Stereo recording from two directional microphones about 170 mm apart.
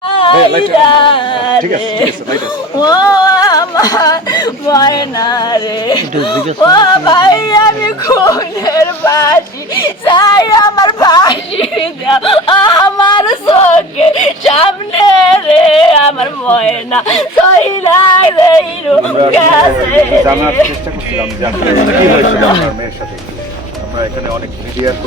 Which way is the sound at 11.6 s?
30° left (ahead or behind).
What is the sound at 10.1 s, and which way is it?
Speech, 25° left (ahead or behind).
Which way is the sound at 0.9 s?
30° left (ahead or behind).